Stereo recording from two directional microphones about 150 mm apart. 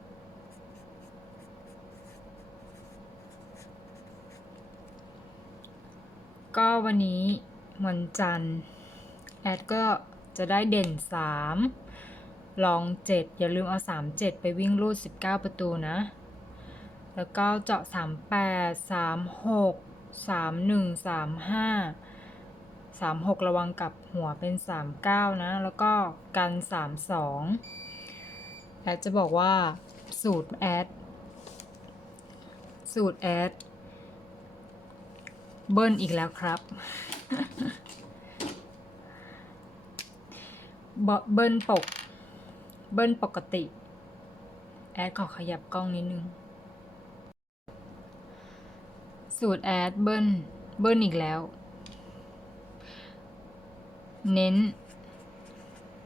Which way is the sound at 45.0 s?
10° left (ahead or behind).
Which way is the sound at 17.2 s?
10° left (ahead or behind).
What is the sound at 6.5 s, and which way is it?
A woman's voice, 10° left (ahead or behind).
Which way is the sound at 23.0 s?
10° left (ahead or behind).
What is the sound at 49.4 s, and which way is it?
A woman's voice, 5° left (ahead or behind).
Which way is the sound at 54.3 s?
5° left (ahead or behind).